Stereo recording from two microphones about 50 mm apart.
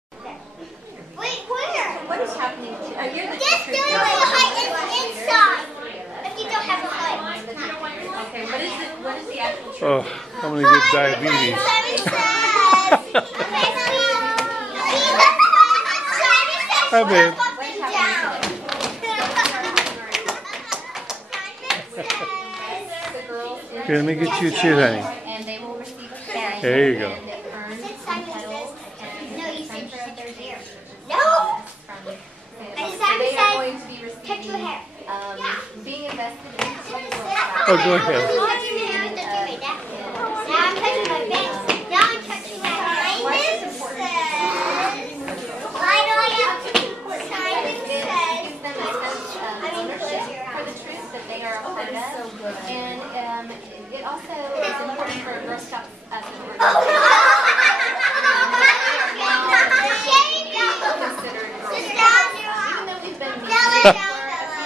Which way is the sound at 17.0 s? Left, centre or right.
Centre.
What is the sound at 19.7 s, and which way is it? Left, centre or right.
Children playing, centre.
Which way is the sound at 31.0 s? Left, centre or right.
Centre.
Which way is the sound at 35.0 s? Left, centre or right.
Right.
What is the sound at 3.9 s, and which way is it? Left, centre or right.
Children playing, centre.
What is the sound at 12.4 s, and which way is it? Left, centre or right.
Baby cry, centre.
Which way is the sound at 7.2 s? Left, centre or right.
Centre.